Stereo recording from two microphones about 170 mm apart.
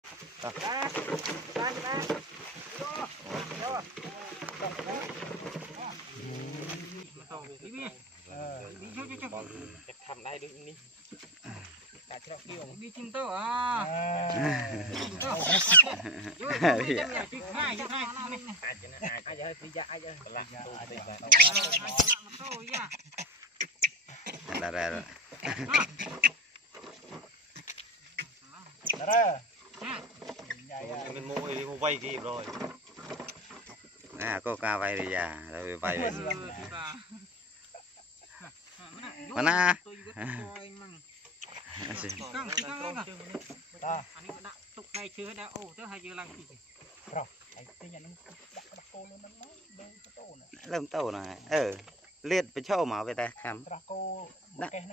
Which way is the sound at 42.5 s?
25° right (ahead or behind).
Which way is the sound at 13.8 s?
45° left (ahead or behind).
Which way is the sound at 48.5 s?
50° left (ahead or behind).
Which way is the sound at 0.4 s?
15° right (ahead or behind).